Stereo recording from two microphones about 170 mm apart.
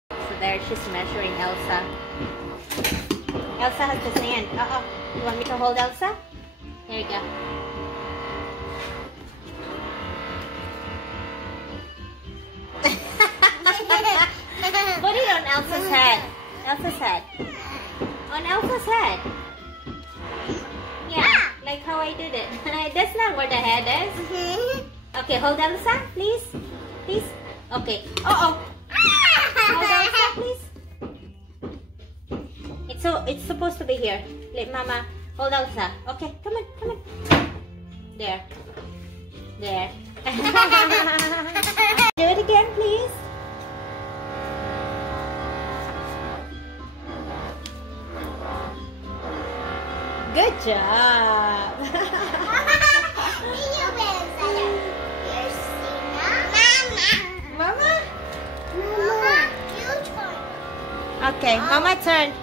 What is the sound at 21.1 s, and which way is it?
Children playing, 5° left (ahead or behind).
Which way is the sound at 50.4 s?
45° left (ahead or behind).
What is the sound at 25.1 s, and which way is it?
A woman's voice, 10° left (ahead or behind).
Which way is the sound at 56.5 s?
Centre (ahead or behind).